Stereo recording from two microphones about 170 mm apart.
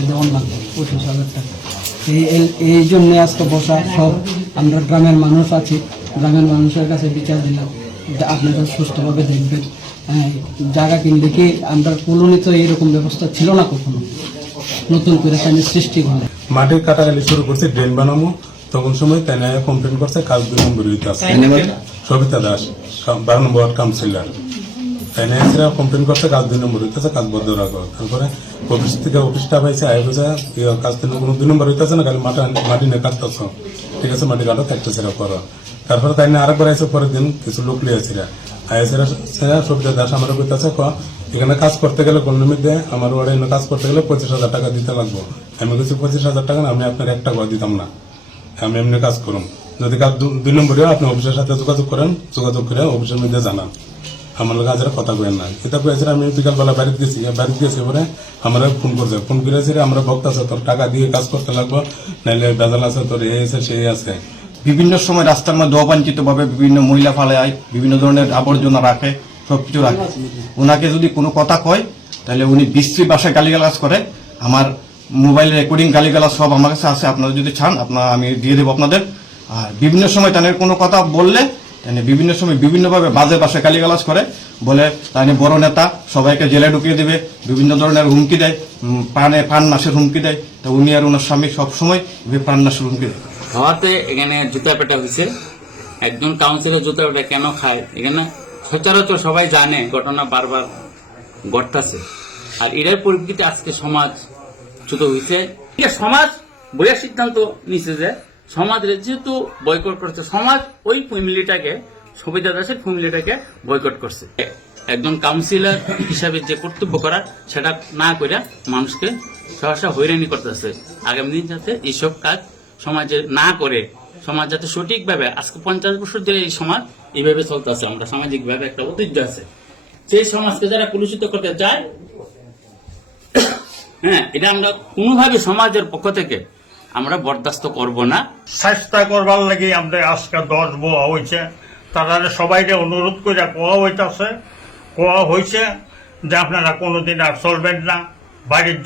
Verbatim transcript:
লাগবে পঁচিশ হাজার টাকা। এই এই জন্যে আজকে বসা সব আমরা গ্রামের মানুষ আছি, গ্রামের মানুষের কাছে বিচার দিলাম আপনারা সুষ্ঠুভাবে দেখবেন। জায়গা কিনলে কি আমরা কলোনি তো এইরকম ব্যবস্থা ছিল না কখনো, নতুন করে তাই সৃষ্টি করে মাটি কাটাকাটি শুরু করছে, ড্রেন বানাবো তখন সময় তাই কমপ্লেন করছে কাজ দুই নম্বর আছে সবিতা দাস বারো নম্বর ওয়ার্ড কাউন্সিলর, তাই না কমপ্লেন করছে কাজ দুই নম্বর হইতেছে কাজ বদ্ধ রাখো। তারপরে অফিস থেকে অফিসটা পাইছে আয় হয়েছে কাজ তিন কোনো দুই নম্বর হইতেছে না, খালি মাটি মাটি নিয়ে কাটতেছ, ঠিক আছে মাটি কাটো একটা সেরা করো। তারপরে তাই না আরেকবার আইসে পরের দিন কিছু লোক লিয়েছিলা আইসেরা সবিতা দাস আমার কইতেছে এখানে কাজ করতে গেলে কোন নিমিত্তে আমার ওয়ার্ডে কাজ করতে গেলে পঁচিশ হাজার টাকা দিতে লাগবো। আমি কিছু পঁচিশ হাজার টাকা না, আমি আপনার এক টাকা দিতাম না, আমি এমনি কাজ করুন। যদি কাজ দুই নম্বরে আপনি অফিসের সাথে যোগাযোগ করেন, যোগাযোগ করে অফিসের মধ্যে জানান, আমার লোক আজরা কথা কেন না। এটা কয়েছে আমি বিকালবেলা বাড়িতে গেছি, বাড়িতে গেছি পরে আমরা ফোন করছে, ফোন করেছে আমরা ভক্ত আছে তোর টাকা দিয়ে কাজ করতে লাগবো, নাইলে বেজাল আছে তোর এই আছে সেই আছে। বিভিন্ন সময় রাস্তার মধ্যে অবাঞ্ছিত ভাবে বিভিন্ন মহিলা ফালায়, বিভিন্ন ধরনের আবর্জনা রাখে, সবকিছু রাখে। ওনাকে যদি কোনো কথা কয় তাহলে উনি বিশ্রী ভাষায় গালিগালাজ করে। আমার মোবাইল রেকর্ডিং গালিগালাজ সব আমার কাছে আছে, আপনারা যদি চান আপনার আমি দিয়ে দেবো আপনাদের। আর বিভিন্ন সময় তাদের কোনো কথা বললে বিভিন্ন সময় বিভিন্নভাবে বাজে ভাষায় গালিগালাজ করে, বলে তাই বড় নেতা সবাইকে জেলে ঢুকিয়ে দেবে, বিভিন্ন ধরনের হুমকি দেয়, প্রাণে প্রাণ নাশের হুমকি দেয়। তো উনি আর ওনার স্বামী সবসময় প্রাণ নাশের হুমকি দেয়। খাওয়াতে এখানে জুতা পেটা হয়েছে, একজন কাউন্সিলর জুতা পেটা কেন খায় এখানে সচরাচর সবাই জানে, ঘটনা বারবার ঘটতেছে। আর এটার পরিপ্রেক্ষিতে আজকে সমাজ চ্যুত হয়েছে। সমাজ বইয়ের সিদ্ধান্ত নিচ্ছে যে সমাজের যেহেতু বয়কট করছে, সমাজ ওই ফ্যামিলিটাকে সবিতা দাসের ফ্যামিলিটাকে বয়কট করছে। একজন কাউন্সিলর হিসাবে যে কর্তব্য করার সেটা না করে মানুষকে সহসা হয়রানি করতেছে। আগামী দিন যাতে এইসব কাজ সমাজে না করে, সমাজ যাতে সঠিকভাবে, আজকে পঞ্চাশ বছর ধরে এই সমাজ এইভাবে চলতেছে, আমরা সামাজিক ভাবে একটা ঐতিহ্য আছে, সেই সমাজকে যারা কলুষিত করতে চায়, হ্যাঁ এটা আমরা কোনোভাবে সমাজের পক্ষ থেকে আমরা বরদাস্ত করব না। চেষ্টা করবার লাগে আমরা আজকে দশ বোয়া হয়েছে, তারা সবাইকে অনুরোধ করে কোয়া হইতেছে, কোয়া হয়েছে যে আপনারা কোনোদিন আর চলবেন না, বাড়ির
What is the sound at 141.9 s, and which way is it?
A man's voice, centre (ahead or behind).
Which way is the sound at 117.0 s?
10° right (ahead or behind).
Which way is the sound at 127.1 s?
30° right (ahead or behind).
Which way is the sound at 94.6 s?
30° right (ahead or behind).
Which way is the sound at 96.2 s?
25° right (ahead or behind).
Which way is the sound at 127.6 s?
35° right (ahead or behind).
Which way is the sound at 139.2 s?
15° right (ahead or behind).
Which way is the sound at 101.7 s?
25° right (ahead or behind).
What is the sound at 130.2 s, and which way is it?
A man's voice, 50° right (ahead or behind).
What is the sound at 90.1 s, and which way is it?
A man's voice, 15° left (ahead or behind).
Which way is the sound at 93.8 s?
20° right (ahead or behind).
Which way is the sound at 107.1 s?
20° right (ahead or behind).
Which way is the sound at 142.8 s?
20° right (ahead or behind).